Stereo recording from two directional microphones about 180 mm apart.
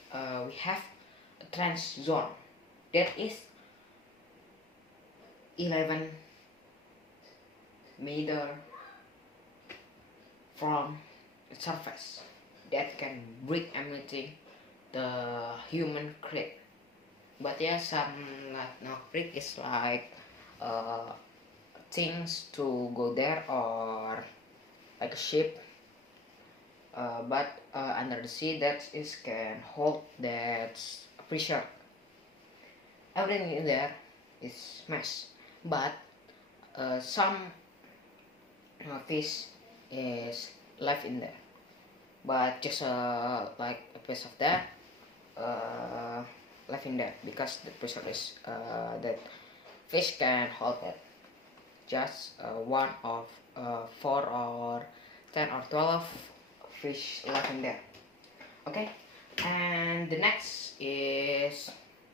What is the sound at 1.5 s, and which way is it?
Speech, 30° left (ahead or behind).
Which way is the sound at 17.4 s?
35° left (ahead or behind).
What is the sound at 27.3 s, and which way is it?
Speech, 20° left (ahead or behind).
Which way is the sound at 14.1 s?
35° left (ahead or behind).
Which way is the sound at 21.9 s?
20° left (ahead or behind).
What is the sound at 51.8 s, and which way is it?
Speech, 20° left (ahead or behind).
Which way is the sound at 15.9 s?
30° left (ahead or behind).